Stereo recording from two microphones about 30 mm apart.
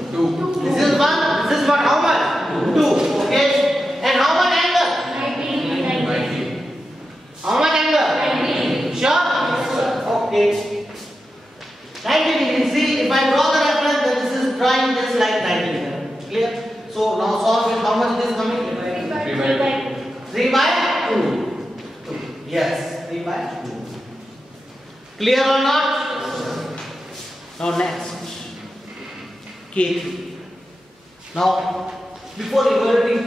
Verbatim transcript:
Two. This is one. This is one. How much? Two. Okay. And how much angle? ninety. ninety. How much angle? ninety. Sure? Okay. ninety degrees. See, if I draw the reference, then this is drawing this like ninety degrees. Clear? So now solve it. How much it is coming? three by two. three by two. Yes. three by two. Clear or not? Now next. K. Now, before evaluating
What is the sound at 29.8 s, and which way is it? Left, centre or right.
Speech, left.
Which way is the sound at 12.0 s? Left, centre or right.
Centre.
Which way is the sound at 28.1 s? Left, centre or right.
Centre.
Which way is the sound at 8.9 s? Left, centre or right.
Centre.